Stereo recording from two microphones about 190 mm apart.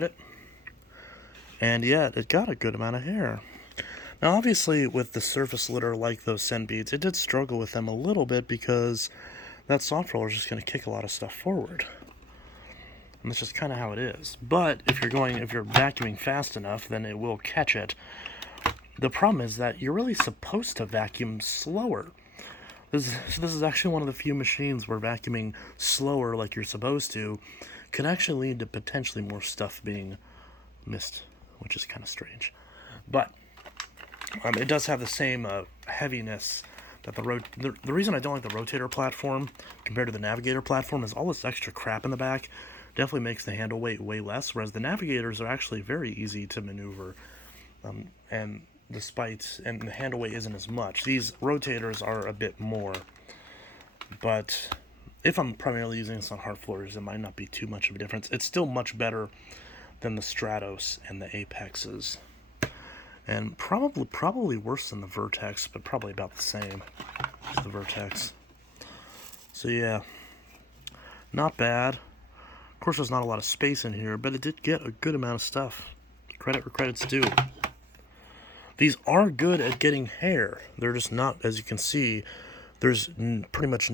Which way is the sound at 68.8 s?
15° left (ahead or behind).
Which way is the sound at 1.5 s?
10° left (ahead or behind).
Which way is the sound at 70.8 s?
15° left (ahead or behind).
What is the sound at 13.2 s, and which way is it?
Speech, 15° left (ahead or behind).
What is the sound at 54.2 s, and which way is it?
Speech, 10° left (ahead or behind).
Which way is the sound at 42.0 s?
10° left (ahead or behind).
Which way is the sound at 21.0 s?
10° left (ahead or behind).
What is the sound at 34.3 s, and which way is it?
Speech, 5° left (ahead or behind).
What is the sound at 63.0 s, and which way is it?
Speech, 15° left (ahead or behind).